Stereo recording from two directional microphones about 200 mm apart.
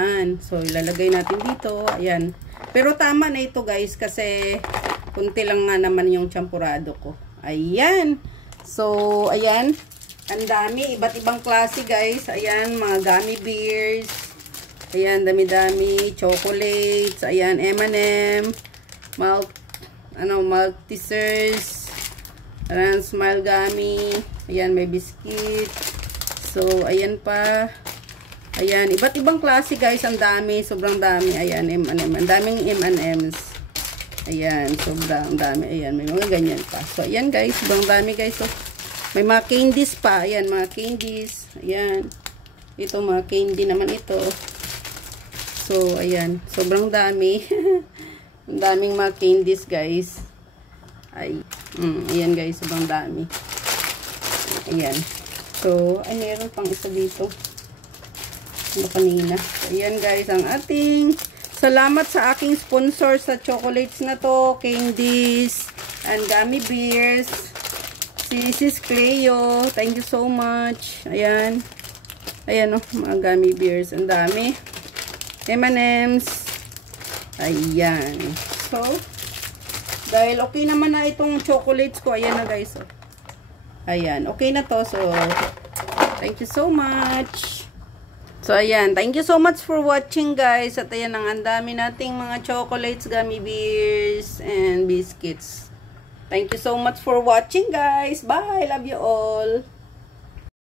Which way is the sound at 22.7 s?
60° right (ahead or behind).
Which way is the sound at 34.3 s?
60° right (ahead or behind).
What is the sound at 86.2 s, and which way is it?
Speech, 55° right (ahead or behind).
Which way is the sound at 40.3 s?
50° right (ahead or behind).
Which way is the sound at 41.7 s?
35° right (ahead or behind).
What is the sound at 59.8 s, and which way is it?
Speech, 55° right (ahead or behind).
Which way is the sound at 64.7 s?
60° right (ahead or behind).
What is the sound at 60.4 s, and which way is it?
Speech, 55° right (ahead or behind).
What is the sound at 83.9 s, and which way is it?
Speech, 35° right (ahead or behind).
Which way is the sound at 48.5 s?
25° right (ahead or behind).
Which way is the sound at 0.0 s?
45° right (ahead or behind).